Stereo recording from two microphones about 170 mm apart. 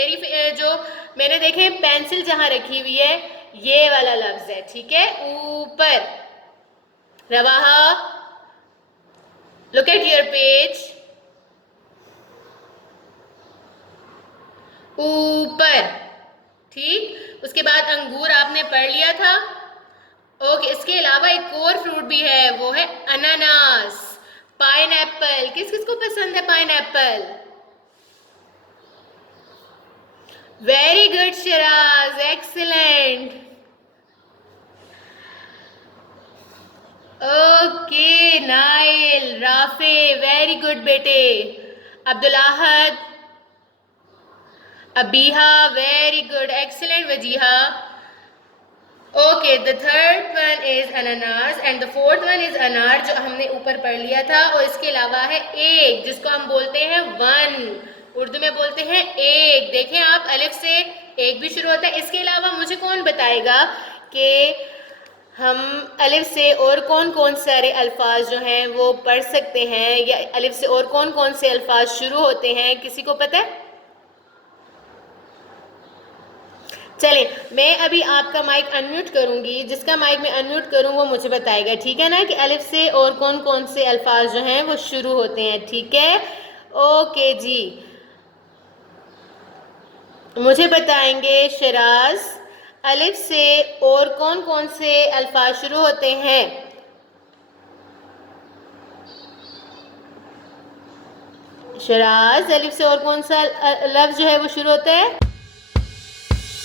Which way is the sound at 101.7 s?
40° left (ahead or behind).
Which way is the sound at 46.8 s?
50° left (ahead or behind).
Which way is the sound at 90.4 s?
35° left (ahead or behind).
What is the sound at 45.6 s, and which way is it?
Mantra, 45° left (ahead or behind).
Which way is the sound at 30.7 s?
50° left (ahead or behind).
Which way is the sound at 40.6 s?
45° left (ahead or behind).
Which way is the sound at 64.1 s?
45° left (ahead or behind).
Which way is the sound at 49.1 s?
60° left (ahead or behind).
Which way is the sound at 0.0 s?
60° left (ahead or behind).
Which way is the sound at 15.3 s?
55° left (ahead or behind).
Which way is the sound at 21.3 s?
65° left (ahead or behind).